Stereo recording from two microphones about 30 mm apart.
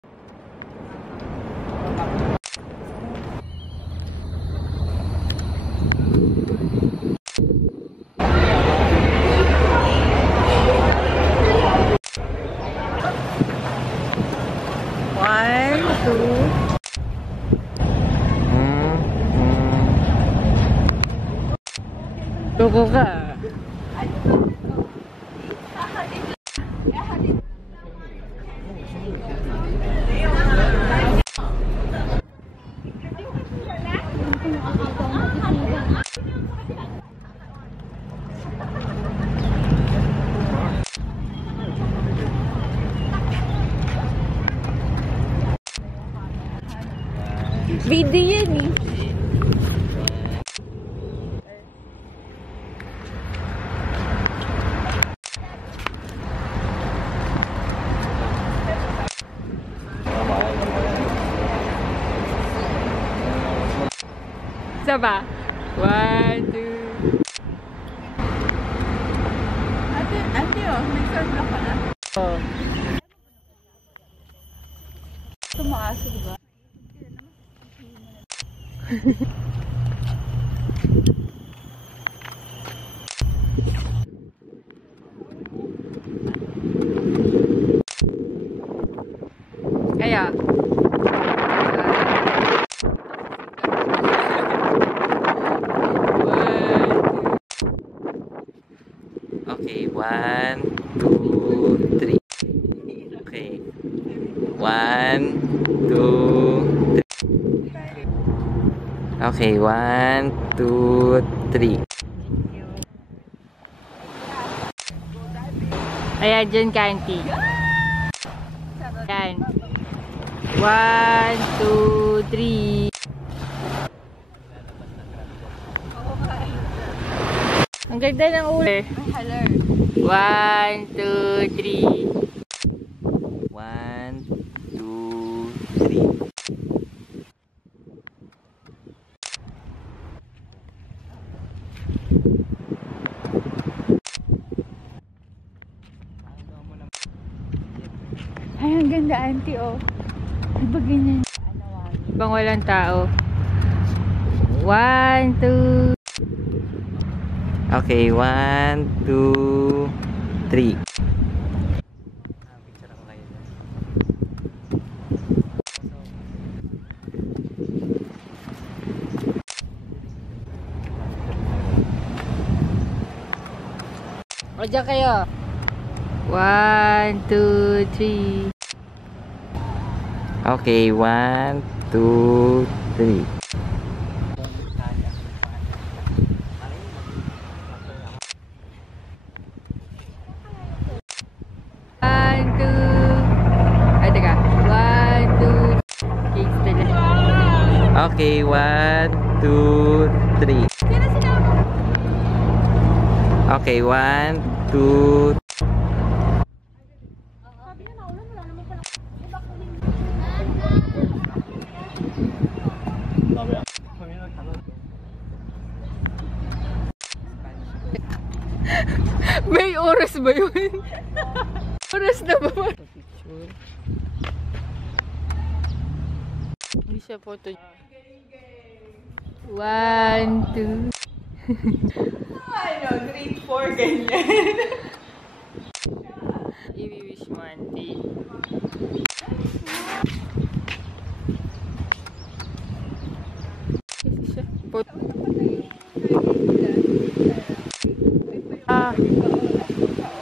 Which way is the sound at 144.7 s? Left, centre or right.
Left.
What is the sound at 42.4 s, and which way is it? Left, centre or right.
Vehicle, left.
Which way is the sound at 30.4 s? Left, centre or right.
Centre.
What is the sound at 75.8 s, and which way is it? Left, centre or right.
Speech, centre.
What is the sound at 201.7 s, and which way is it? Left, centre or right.
Vehicle, centre.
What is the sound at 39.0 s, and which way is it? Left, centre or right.
Vehicle, centre.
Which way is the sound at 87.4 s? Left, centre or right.
Right.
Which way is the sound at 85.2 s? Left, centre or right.
Right.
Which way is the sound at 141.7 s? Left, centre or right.
Left.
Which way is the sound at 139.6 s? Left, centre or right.
Centre.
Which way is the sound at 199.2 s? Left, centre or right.
Centre.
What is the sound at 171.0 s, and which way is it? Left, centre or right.
Vehicle, right.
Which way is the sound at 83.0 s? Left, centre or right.
Centre.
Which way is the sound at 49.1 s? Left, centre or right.
Left.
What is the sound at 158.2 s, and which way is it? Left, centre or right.
Speech, centre.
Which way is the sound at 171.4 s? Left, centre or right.
Right.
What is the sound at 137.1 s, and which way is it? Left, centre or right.
Rustling leaves, left.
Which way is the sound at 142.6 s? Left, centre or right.
Left.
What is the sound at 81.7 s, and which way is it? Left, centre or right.
Squeal, left.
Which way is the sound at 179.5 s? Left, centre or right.
Centre.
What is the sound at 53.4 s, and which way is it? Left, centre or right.
Vehicle, left.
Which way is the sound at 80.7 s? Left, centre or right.
Left.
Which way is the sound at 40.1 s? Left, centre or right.
Centre.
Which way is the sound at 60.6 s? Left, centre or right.
Centre.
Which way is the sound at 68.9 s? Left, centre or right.
Left.